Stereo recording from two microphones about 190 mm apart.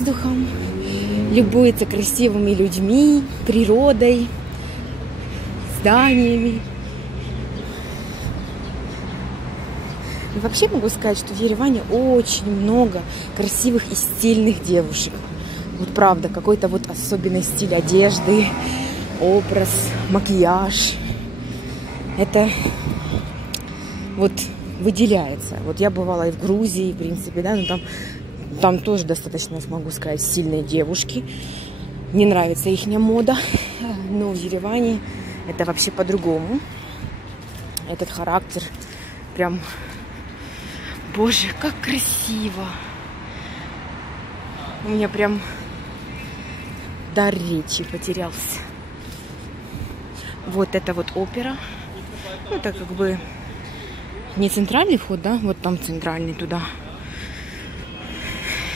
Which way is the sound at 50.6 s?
10° right (ahead or behind).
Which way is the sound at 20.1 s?
15° right (ahead or behind).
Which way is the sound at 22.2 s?
30° right (ahead or behind).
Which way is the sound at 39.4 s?
10° right (ahead or behind).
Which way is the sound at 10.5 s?
25° right (ahead or behind).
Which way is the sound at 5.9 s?
40° right (ahead or behind).